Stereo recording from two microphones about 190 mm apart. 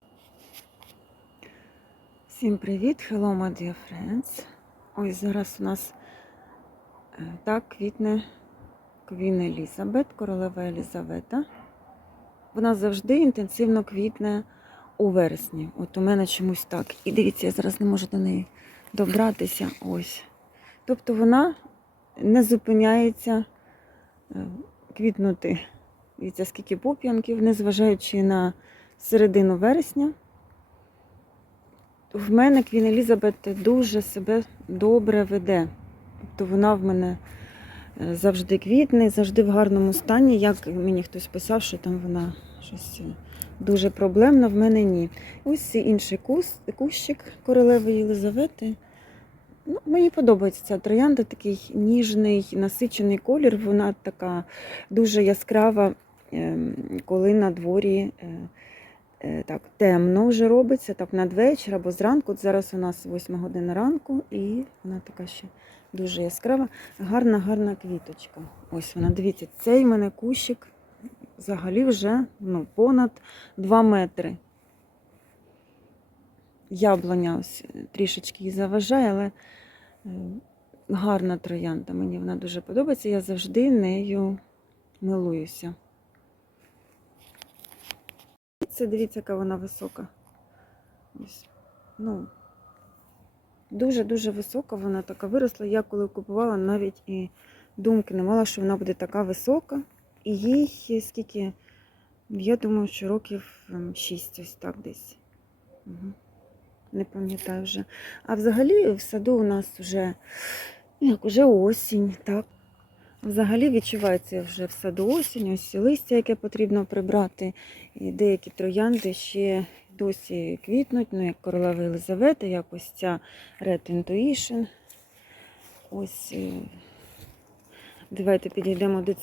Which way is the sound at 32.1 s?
15° left (ahead or behind).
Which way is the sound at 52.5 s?
10° left (ahead or behind).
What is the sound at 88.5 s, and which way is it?
Speech, 5° left (ahead or behind).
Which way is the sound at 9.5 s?
60° left (ahead or behind).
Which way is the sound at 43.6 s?
20° left (ahead or behind).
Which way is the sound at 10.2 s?
15° left (ahead or behind).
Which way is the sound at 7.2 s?
10° left (ahead or behind).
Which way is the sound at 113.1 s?
5° right (ahead or behind).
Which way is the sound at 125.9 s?
20° left (ahead or behind).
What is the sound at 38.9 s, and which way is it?
Speech, 20° left (ahead or behind).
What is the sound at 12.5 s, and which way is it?
Speech, 10° left (ahead or behind).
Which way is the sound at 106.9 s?
Centre (ahead or behind).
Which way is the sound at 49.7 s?
15° left (ahead or behind).